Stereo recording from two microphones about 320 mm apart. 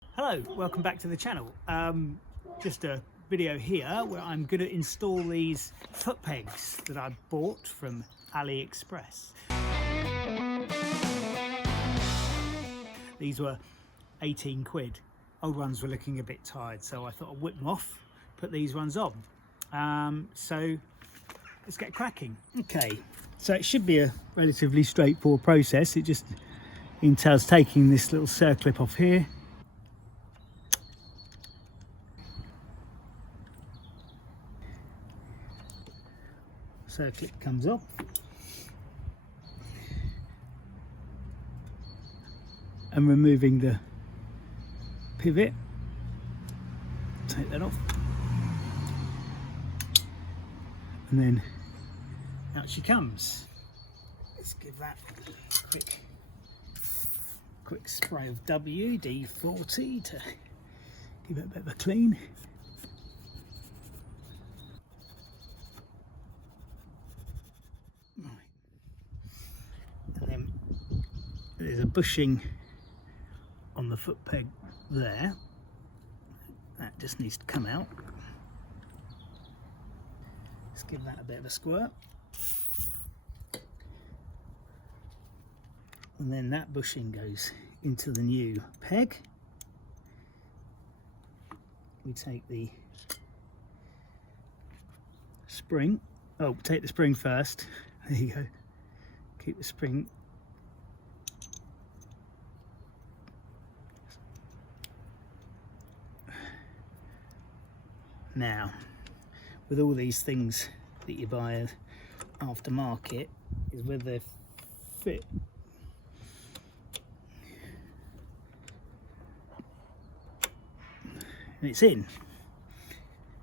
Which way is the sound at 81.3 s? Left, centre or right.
Centre.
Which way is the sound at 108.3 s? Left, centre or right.
Centre.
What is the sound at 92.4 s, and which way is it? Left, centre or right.
Speech, centre.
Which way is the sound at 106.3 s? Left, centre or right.
Centre.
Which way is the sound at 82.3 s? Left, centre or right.
Centre.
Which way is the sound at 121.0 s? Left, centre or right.
Centre.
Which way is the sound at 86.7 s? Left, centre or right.
Centre.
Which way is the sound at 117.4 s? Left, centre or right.
Centre.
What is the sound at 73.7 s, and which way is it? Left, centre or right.
A man's voice, centre.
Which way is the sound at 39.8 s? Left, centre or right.
Centre.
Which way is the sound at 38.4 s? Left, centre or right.
Left.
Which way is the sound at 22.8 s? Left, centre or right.
Centre.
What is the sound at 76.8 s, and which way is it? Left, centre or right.
Speech, centre.